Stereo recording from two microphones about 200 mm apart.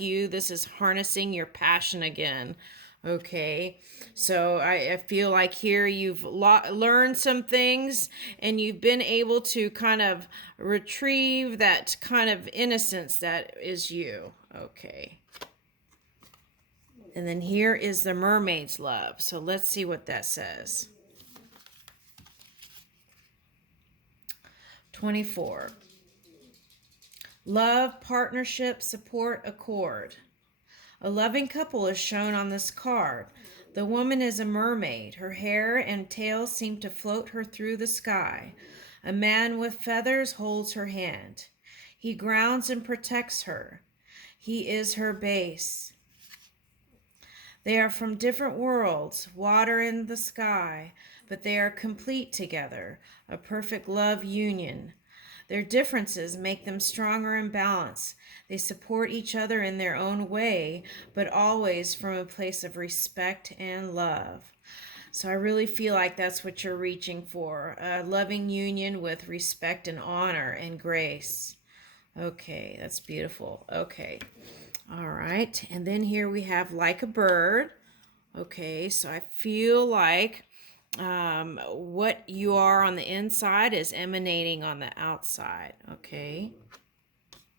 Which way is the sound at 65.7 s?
50° right (ahead or behind).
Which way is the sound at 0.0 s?
50° right (ahead or behind).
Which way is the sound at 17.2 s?
55° right (ahead or behind).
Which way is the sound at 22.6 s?
25° right (ahead or behind).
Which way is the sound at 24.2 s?
50° right (ahead or behind).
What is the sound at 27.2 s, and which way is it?
Speech, 50° right (ahead or behind).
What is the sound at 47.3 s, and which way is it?
A woman's voice, 50° right (ahead or behind).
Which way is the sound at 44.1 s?
50° right (ahead or behind).